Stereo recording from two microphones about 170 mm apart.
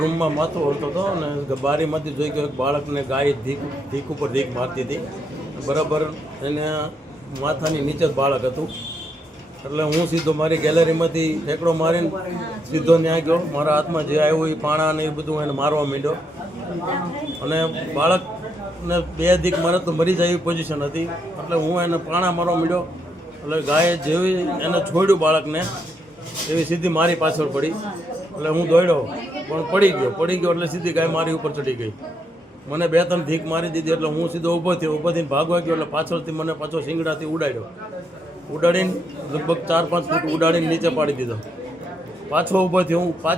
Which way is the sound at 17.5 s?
15° right (ahead or behind).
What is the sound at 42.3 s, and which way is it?
A man's voice, 10° right (ahead or behind).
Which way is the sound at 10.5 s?
15° right (ahead or behind).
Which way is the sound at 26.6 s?
10° right (ahead or behind).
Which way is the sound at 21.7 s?
15° right (ahead or behind).